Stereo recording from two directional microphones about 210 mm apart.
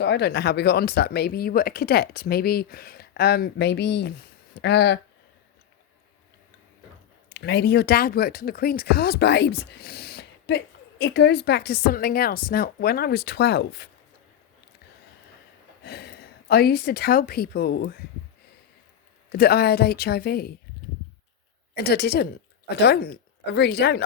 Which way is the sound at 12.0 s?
45° left (ahead or behind).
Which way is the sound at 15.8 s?
50° left (ahead or behind).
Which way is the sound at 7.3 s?
55° left (ahead or behind).